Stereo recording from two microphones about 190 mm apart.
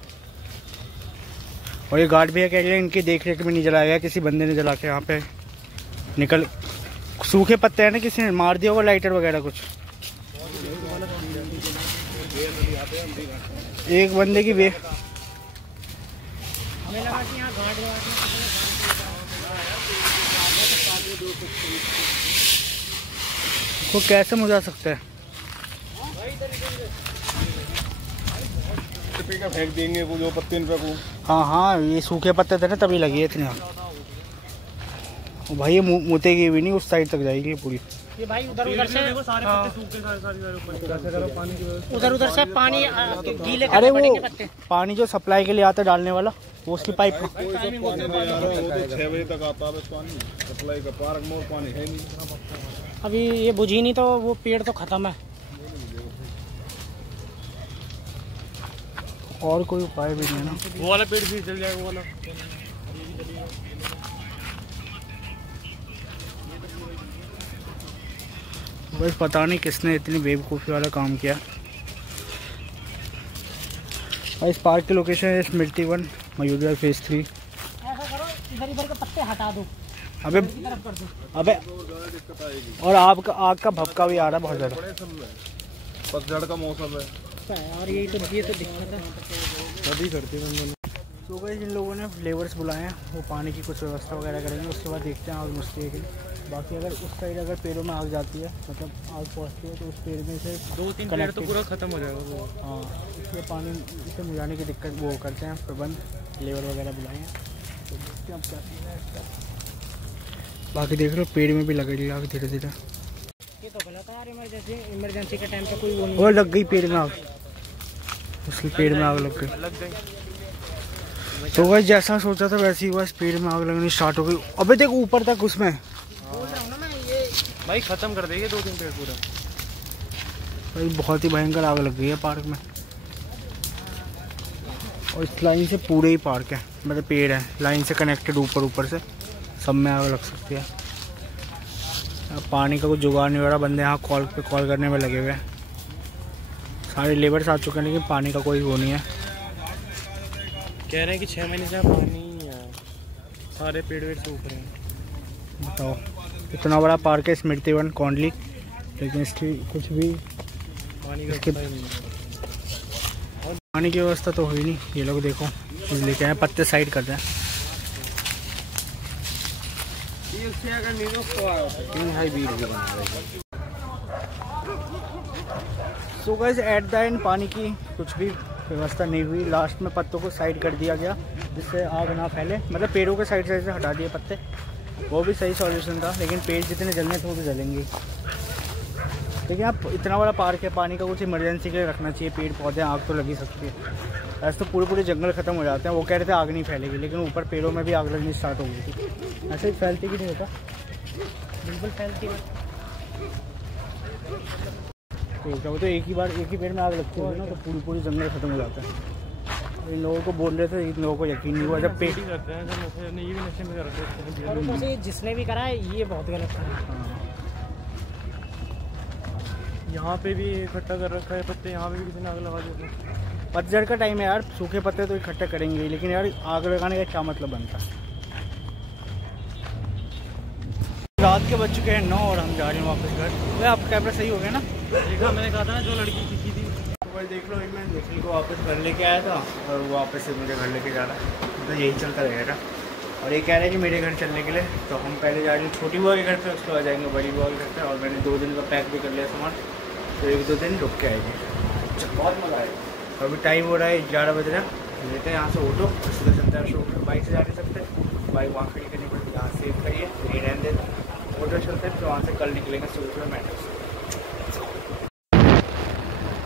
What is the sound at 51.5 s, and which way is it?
Speech, 70° left (ahead or behind).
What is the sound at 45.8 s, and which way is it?
Speech, 10° right (ahead or behind).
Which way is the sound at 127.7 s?
15° right (ahead or behind).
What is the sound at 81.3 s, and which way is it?
Speech, 15° right (ahead or behind).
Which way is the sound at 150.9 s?
55° left (ahead or behind).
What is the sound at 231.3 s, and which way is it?
Speech, centre (ahead or behind).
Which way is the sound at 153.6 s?
70° left (ahead or behind).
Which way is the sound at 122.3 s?
25° right (ahead or behind).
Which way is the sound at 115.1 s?
55° left (ahead or behind).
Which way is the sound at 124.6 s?
15° left (ahead or behind).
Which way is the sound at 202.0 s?
Centre (ahead or behind).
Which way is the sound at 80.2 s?
Centre (ahead or behind).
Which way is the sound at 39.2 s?
35° right (ahead or behind).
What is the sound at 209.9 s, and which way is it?
Speech, 15° right (ahead or behind).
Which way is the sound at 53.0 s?
25° right (ahead or behind).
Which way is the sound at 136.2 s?
5° right (ahead or behind).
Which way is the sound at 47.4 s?
60° left (ahead or behind).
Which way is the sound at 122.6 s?
5° right (ahead or behind).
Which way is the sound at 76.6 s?
20° right (ahead or behind).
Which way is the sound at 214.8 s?
15° left (ahead or behind).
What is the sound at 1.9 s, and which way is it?
Speech, 5° left (ahead or behind).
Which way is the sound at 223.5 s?
10° right (ahead or behind).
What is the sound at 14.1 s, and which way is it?
Speech, 5° left (ahead or behind).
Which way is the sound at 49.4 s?
85° left.